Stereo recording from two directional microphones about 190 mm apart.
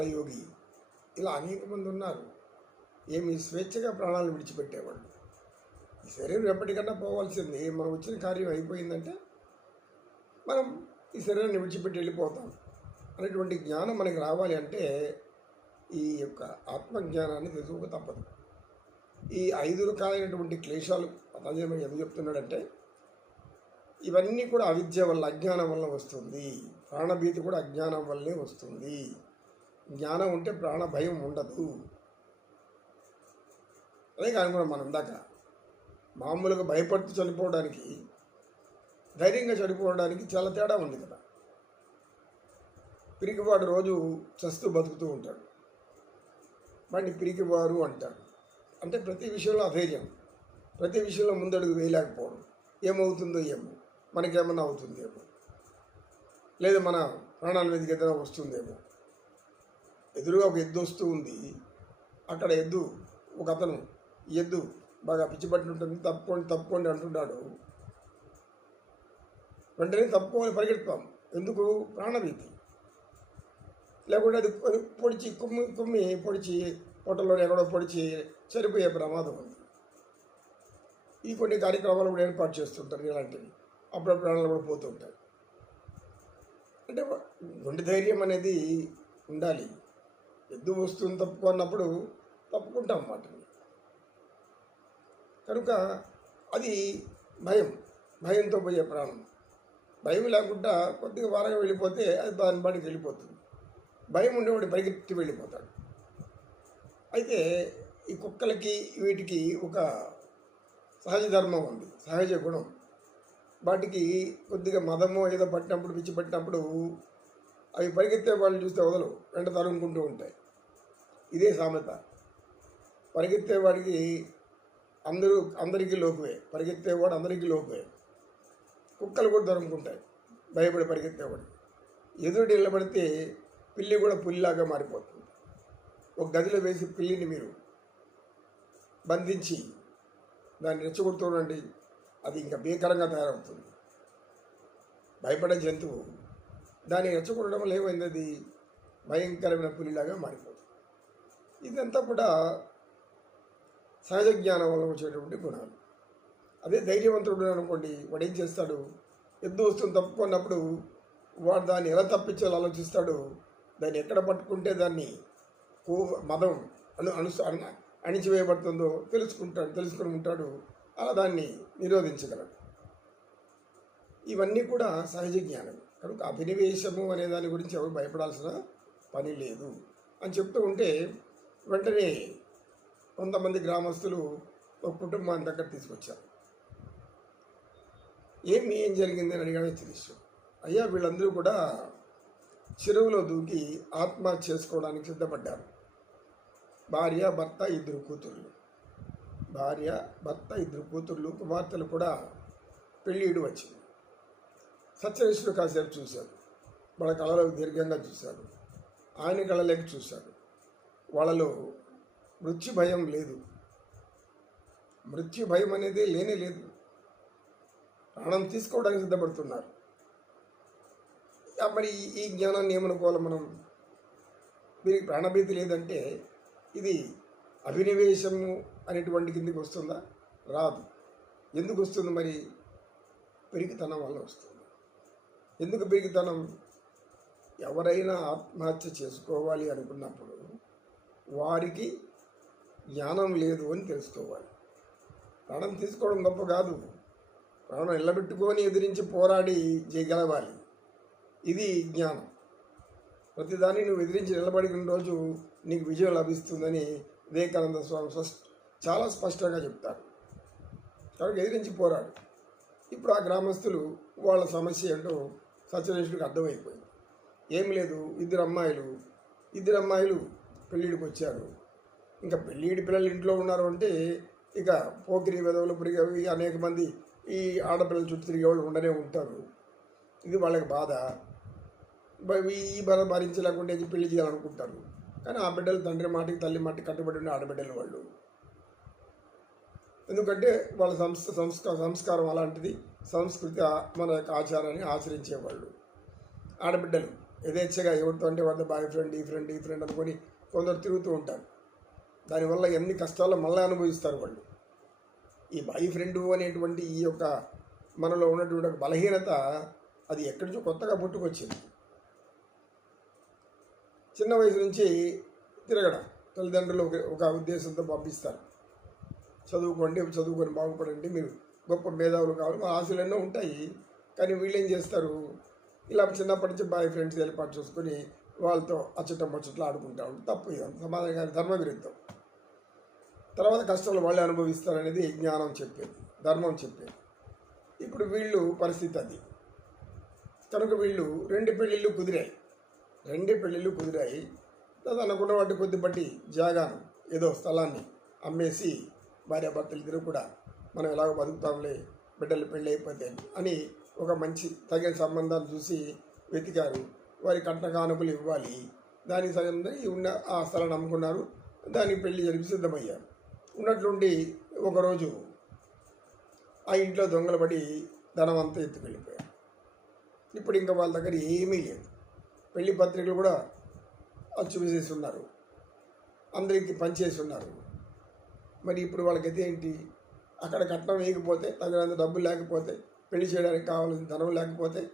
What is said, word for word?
యోగి ఇలా అనేక మంది ఉన్నారు. ఏమి స్వేచ్ఛగా ప్రాణాలు విడిచిపెట్టేవాళ్ళు. ఈ శరీరం ఎప్పటికన్నా పోవాల్సింది. మనం వచ్చిన కార్యం అయిపోయిందంటే మనం ఈ శరీరాన్ని విడిచిపెట్టి వెళ్ళిపోతాం అనేటువంటి జ్ఞానం మనకి రావాలి అంటే ఈ యొక్క ఆత్మజ్ఞానాన్ని తెలుసుకోక తప్పదు. ఈ ఐదు రకాలైనటువంటి క్లేశాలు పతంజలి మనకి ఎందుకు చెప్తున్నాడంటే ఇవన్నీ కూడా అవిద్య వల్ల, అజ్ఞానం వల్ల వస్తుంది. ప్రాణభీతి కూడా అజ్ఞానం వల్లే వస్తుంది. జ్ఞానం ఉంటే ప్రాణ భయం ఉండదు. అదే కానీ కూడా మనం ఇందాక మామూలుగా భయపడుతూ చనిపోవడానికి, ధైర్యంగా చనిపోవడానికి చాలా తేడా ఉంది కదా. పిరికివాడు రోజు చస్తూ బతుకుతూ ఉంటాడు, వాడిని పిరికివారు అంటాడు. అంటే ప్రతి విషయంలో అధైర్యం, ప్రతి విషయంలో ముందడుగు వేయలేకపోవడం. ఏమవుతుందో ఏమో, మనకేమన్నా అవుతుందేమో, లేదా మన ప్రాణాల మీదకి ఏదైనా వస్తుందేమో. ఎదురుగా ఒక ఎద్దు వస్తూ ఉంది, అక్కడ ఎద్దు ఒక అతను ఎద్దు బాగా పిచ్చిపట్టి ఉంటుంది, తప్పుకోండి తప్పుకోండి అంటున్నాడు. వెంటనే తప్పుకొని పరిగెడతాం. ఎందుకు? ప్రాణభీతి. లేకుంటే అది పొడిచి కుమ్మి కుమ్మి పొడిచి పొట్టలో ఎక్కడో పొడిచి చనిపోయే ప్రమాదం ఉంది. ఈ కొన్ని కార్యక్రమాలు కూడా ఏర్పాటు చేస్తుంటారు ఇలాంటివి. అప్పుడు ప్రాణాలు కూడా పోతుంటాయి. అంటే గుండె ధైర్యం అనేది ఉండాలి. ఎద్దు వస్తుంది తప్పుకున్నప్పుడు తప్పుకుంటాం అన్నమాట. కనుక అది భయం, భయంతో పోయే ప్రాణం. భయం లేకుండా కొద్దిగా వారంగా వెళ్ళిపోతే అది దాని బాటికి వెళ్ళిపోతుంది. భయం ఉండేవాడు పరిగెత్తి వెళ్ళిపోతాడు. అయితే ఈ కుక్కలకి వీటికి ఒక సహజ ధర్మం ఉంది, సహజ గుణం. వాటికి కొద్దిగా మదమో ఏదో పట్టినప్పుడు, పిచ్చి పట్టినప్పుడు అవి పరిగెత్తే వాళ్ళు చూస్తే వదలు, వెంట తరుముకుంటూ ఉంటాయి. ఇదే సామెత. పరిగెత్తేవాడికి అందరూ అందరికీ లోకువే, పరిగెత్తేవాడు అందరికీ లోకువే. కుక్కలు కూడా తరుముకుంటాయి భయపడి పరిగెత్తేవాడు. ఎదురు నిలబడితే పిల్లి కూడా పుల్లిలాగా మారిపోతుంది. ఒక గదిలో వేసి పిల్లిని మీరు బంధించి దాన్ని రెచ్చగొడుతుండండి, అది ఇంకా భీకరంగా తయారవుతుంది. భయపడే జంతువు దాన్ని రెచ్చగొట్టడం వల్ల ఏమైంది, అది భయంకరమైన పులిలాగా మారిపోతుంది. ఇదంతా కూడా సహజ జ్ఞానం వల్ల వచ్చేటువంటి గుణాలు. అదే ధైర్యవంతుడు అనుకోండి, వాడు ఏం చేస్తాడు? ఎద్దు వస్తుంది తప్పుకున్నప్పుడు వాడు దాన్ని ఎలా తప్పించాలో ఆలోచిస్తాడు. దాన్ని ఎక్కడ పట్టుకుంటే దాన్ని కో మదం అను అను అణిచివేయబడుతుందో తెలుసుకుంటాడు, తెలుసుకుని ఉంటాడు. అలా దాన్ని నిరోధించగలడు. ఇవన్నీ కూడా సహజ జ్ఞానం. కనుక అభినివేశము అనే దాని గురించి ఎవరు భయపడాల్సిన పని లేదు అని చెప్తూ ఉంటే వెంటనే కొంతమంది గ్రామస్తులు ఒక కుటుంబాన్ని దగ్గర తీసుకొచ్చారు. ఏమి ఏం జరిగింది అని అడిగాడు తెలుసు. అయ్యా, వీళ్ళందరూ కూడా చెరువులో దూకి ఆత్మహత్య చేసుకోవడానికి సిద్ధపడ్డారు. భార్య, భర్త, ఇద్దరు కూతుర్లు. భార్య, భర్త, ఇద్దరు కూతుర్లు, కుమార్తెలు కూడా పెళ్ళిడు వచ్చింది. సత్యనిష్ఠుడు కాసేపు చూశాడు. వాళ్ళ కళలోకి దీర్ఘంగా చూశాడు. ఆయన కళలోకి చూశాడు. వాళ్ళలో మృత్యు భయం లేదు. మృత్యు భయం అనేది లేనే లేదు. ప్రాణం తీసుకోవడానికి సిద్ధపడుతున్నారు. మరి ఈ జ్ఞానాన్ని ఏమనుకోవాలి మనం? వీరికి ప్రాణభీతి లేదంటే ఇది అభినివేశము అనేటువంటి కిందికి వస్తుందా? రాదు. ఎందుకు వస్తుంది? మరి పెరిగితనం వల్ల వస్తుంది. ఎందుకు పెరిగితనం? ఎవరైనా ఆత్మహత్య చేసుకోవాలి అనుకున్నప్పుడు వారికి జ్ఞానం లేదు అని తెలుసుకోవాలి. ప్రాణం తీసుకోవడం గొప్ప కాదు. ప్రాణం నిలబెట్టుకొని ఎదిరించి పోరాడి చేయగలవాలి. ఇది జ్ఞానం. ప్రతిదాన్ని నువ్వు ఎదిరించి నిలబడిన రోజు నీకు విజయం లభిస్తుందని వివేకానంద స్వామి ఫస్ట్ చాలా స్పష్టంగా చెప్తారు. కాబట్టి ఎదిరించి పోరాడు. ఇప్పుడు ఆ గ్రామస్తులు వాళ్ళ సమస్య ఏంటో సత్యనేశ్వరుడికి అర్థమైపోయింది. ఏం లేదు, ఇద్దరు అమ్మాయిలు ఇద్దరు అమ్మాయిలు పెళ్ళిడికి వచ్చారు. ఇంకా పెళ్ళిడి పిల్లలు ఇంట్లో ఉన్నారు అంటే ఇక పోకిరి వెదవులు పెరిగేవి అనేక మంది ఈ ఆడపిల్లల చుట్టూ తిరిగే వాళ్ళు ఉండనే ఉంటారు. ఇది వాళ్ళకి బాధ. ఈ బాధ భరించలేకుండా పెళ్లి చేయాలనుకుంటారు. కానీ ఆ బిడ్డలు తండ్రి మాటికి తల్లి మాటికి కట్టుబడి ఉండే ఆడబిడ్డలు వాళ్ళు. ఎందుకంటే వాళ్ళ సంస్థ సంస్కార సంస్కారం అలాంటిది. సంస్కృతి మన యొక్క ఆచారాన్ని ఆచరించేవాళ్ళు. ఆడబిడ్డలు యథేచ్ఛగా ఎవరితో అంటే వాళ్ళ బాయ్ ఫ్రెండ్ ఈ ఫ్రెండ్ ఈ ఫ్రెండ్ అనుకొని కొందరు తిరుగుతూ ఉంటారు. దానివల్ల ఎన్ని కష్టాలు మళ్ళీ అనుభవిస్తారు వాళ్ళు. ఈ బాయ్ ఫ్రెండు అనేటువంటి ఈ యొక్క మనలో ఉన్నటువంటి ఒక బలహీనత అది ఎక్కడి నుంచో కొత్తగా పుట్టుకొచ్చింది. చిన్న వయసు నుంచి తిరగడం తల్లిదండ్రులు ఒక ఉద్దేశంతో పంపిస్తారు. చదువుకోండి, చదువుకొని బాగుపడండి, మీరు గొప్ప మేధావులు కావాలి, మా ఆశలు ఎన్నో ఉంటాయి. కానీ వీళ్ళు ఏం చేస్తారు? ఇలా చిన్నప్పటి నుంచి బాయ్ ఫ్రెండ్స్ ఏర్పాటు చేసుకొని వాళ్ళతో అచ్చటం ముచ్చట్లు ఆడుకుంటా ఉంటారు. తప్పు. ఇది సమాజం కానీ ధర్మ విరుద్ధం. తర్వాత కష్టాలు వాళ్ళే అనుభవిస్తారనేది జ్ఞానం చెప్పేది, ధర్మం చెప్పేది. ఇప్పుడు వీళ్ళు పరిస్థితి అది. కనుక వీళ్ళు రెండు పెళ్ళిళ్ళు కుదిరాయి రెండు పెళ్ళిళ్ళు కుదిరాయి అనుకున్న వాటి కొద్ది బట్టి జాగాను ఏదో స్థలాన్ని అమ్మేసి భార్యాభర్తలు ఇద్దరు కూడా మనం ఎలాగో బతుకుతాంలే, బిడ్డలు పెళ్ళి అయిపోతే అని ఒక మంచి తగిన సంబంధాలు చూసి వెతికారు. వారి కట్న కానుకలు ఇవ్వాలి. దానికి సంబంధించి ఉన్న ఆ స్థలాన్ని అమ్ముకున్నారు. దానికి పెళ్లి జరిపి సిద్ధమయ్యారు. ఉన్నట్లుండి ఒకరోజు ఆ ఇంట్లో దొంగలు పడి ధనం అంతా ఎత్తుకెళ్ళిపోయారు. ఇప్పుడు ఇంకా వాళ్ళ దగ్గర ఏమీ లేదు. పెళ్లి పత్రికలు కూడా అచ్చు వేసేసి ఉన్నారు, అందరికి పనిచేసి ఉన్నారు. మరి ఇప్పుడు వాళ్ళకైతే ఏంటి? అక్కడ కట్నం వేయకపోతే, తగినంత డబ్బులు లేకపోతే, పెళ్లి చేయడానికి కావాల్సిన ధనం లేకపోతే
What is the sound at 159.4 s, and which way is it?
A man's voice, 5° right (ahead or behind).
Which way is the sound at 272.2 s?
5° right (ahead or behind).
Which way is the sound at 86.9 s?
Centre (ahead or behind).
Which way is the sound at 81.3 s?
Centre (ahead or behind).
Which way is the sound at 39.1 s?
Centre (ahead or behind).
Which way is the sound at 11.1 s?
Centre (ahead or behind).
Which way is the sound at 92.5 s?
5° right (ahead or behind).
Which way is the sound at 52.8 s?
Centre (ahead or behind).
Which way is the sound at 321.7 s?
5° right (ahead or behind).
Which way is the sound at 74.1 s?
Centre (ahead or behind).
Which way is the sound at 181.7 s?
Centre (ahead or behind).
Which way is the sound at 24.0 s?
Centre (ahead or behind).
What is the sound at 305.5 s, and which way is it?
A man's voice, 5° right (ahead or behind).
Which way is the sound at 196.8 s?
Centre (ahead or behind).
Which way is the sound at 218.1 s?
Centre (ahead or behind).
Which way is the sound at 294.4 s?
5° right (ahead or behind).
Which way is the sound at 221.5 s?
Centre (ahead or behind).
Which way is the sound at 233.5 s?
Centre (ahead or behind).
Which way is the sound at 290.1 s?
5° right (ahead or behind).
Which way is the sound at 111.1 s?
Centre (ahead or behind).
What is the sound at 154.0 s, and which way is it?
A man's voice, 5° right (ahead or behind).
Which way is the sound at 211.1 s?
Centre (ahead or behind).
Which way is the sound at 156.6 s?
Centre (ahead or behind).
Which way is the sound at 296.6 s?
5° right (ahead or behind).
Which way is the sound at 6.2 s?
Centre (ahead or behind).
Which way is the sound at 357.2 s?
5° right (ahead or behind).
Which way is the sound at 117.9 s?
Centre (ahead or behind).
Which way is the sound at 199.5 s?
Centre (ahead or behind).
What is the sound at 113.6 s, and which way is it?
A man's voice, centre (ahead or behind).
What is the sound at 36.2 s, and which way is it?
A man's voice, 5° right (ahead or behind).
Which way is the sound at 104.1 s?
Centre (ahead or behind).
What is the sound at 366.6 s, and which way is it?
A man's voice, 5° right (ahead or behind).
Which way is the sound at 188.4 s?
Centre (ahead or behind).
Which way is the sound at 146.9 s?
Centre (ahead or behind).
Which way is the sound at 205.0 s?
Centre (ahead or behind).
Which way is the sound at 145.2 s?
5° right (ahead or behind).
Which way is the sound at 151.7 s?
Centre (ahead or behind).